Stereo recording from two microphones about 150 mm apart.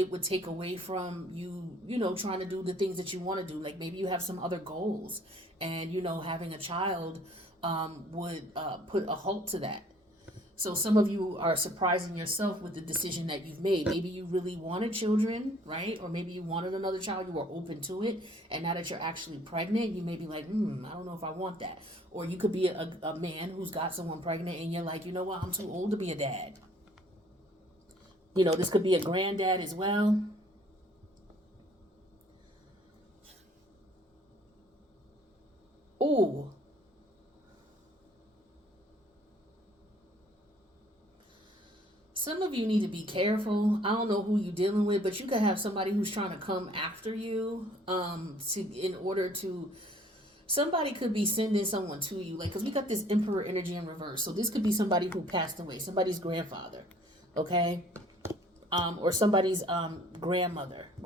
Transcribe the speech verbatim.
it would take away from you, you know, trying to do the things that you want to do. Like maybe you have some other goals, and, you know, having a child um, would uh, put a halt to that. So some of you are surprising yourself with the decision that you've made. Maybe you really wanted children, right? Or maybe you wanted another child, you were open to it. And now that you're actually pregnant, you may be like, hmm, I don't know if I want that. Or you could be a, a man who's got someone pregnant and you're like, you know what, I'm too old to be a dad. You know, this could be a granddad as well. Ooh. Some of you need to be careful. I don't know who you're dealing with, but you could have somebody who's trying to come after you um, to in order to... Somebody could be sending someone to you. Like, because we got this Emperor energy in reverse. So this could be somebody who passed away. Somebody's grandfather. Okay? Um, or somebody's um, grandmother.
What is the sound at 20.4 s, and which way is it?
A man's voice, 40° right (ahead or behind).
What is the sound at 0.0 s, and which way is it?
Speech, 40° right (ahead or behind).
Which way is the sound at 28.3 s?
30° right (ahead or behind).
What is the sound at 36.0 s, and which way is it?
Speech, 35° right (ahead or behind).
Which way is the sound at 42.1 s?
35° right (ahead or behind).